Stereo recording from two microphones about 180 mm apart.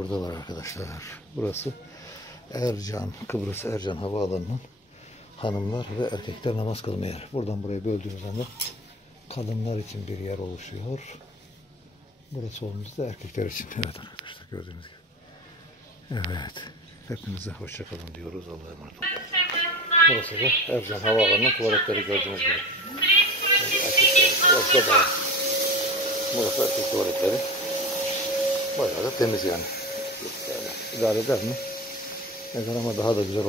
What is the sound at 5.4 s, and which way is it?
Speech, 25° left (ahead or behind).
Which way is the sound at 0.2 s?
20° left (ahead or behind).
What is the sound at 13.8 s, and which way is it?
Speech, 30° left (ahead or behind).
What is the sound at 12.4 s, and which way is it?
Speech, 40° left (ahead or behind).